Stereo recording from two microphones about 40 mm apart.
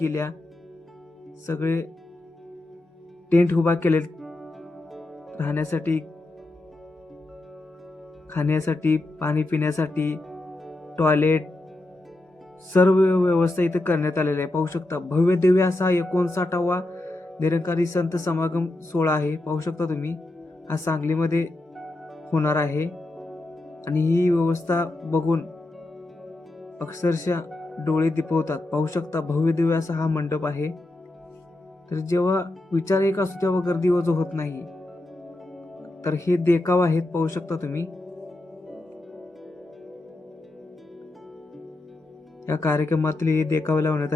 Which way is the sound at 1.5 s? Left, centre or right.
Left.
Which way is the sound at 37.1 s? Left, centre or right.
Left.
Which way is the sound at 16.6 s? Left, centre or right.
Left.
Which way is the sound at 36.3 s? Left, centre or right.
Left.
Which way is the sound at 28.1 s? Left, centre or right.
Left.